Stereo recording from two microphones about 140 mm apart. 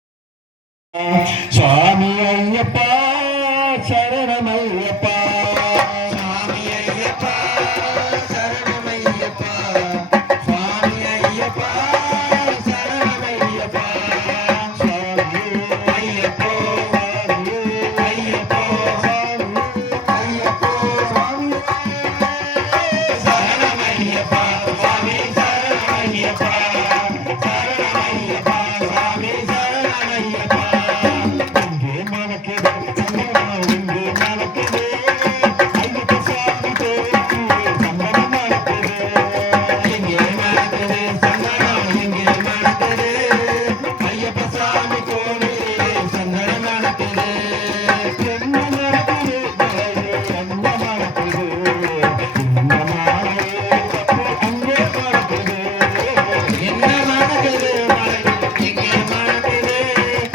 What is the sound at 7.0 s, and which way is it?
Music, 55° right (ahead or behind).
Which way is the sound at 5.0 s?
35° right (ahead or behind).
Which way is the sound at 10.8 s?
25° right (ahead or behind).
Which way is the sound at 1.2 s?
35° right (ahead or behind).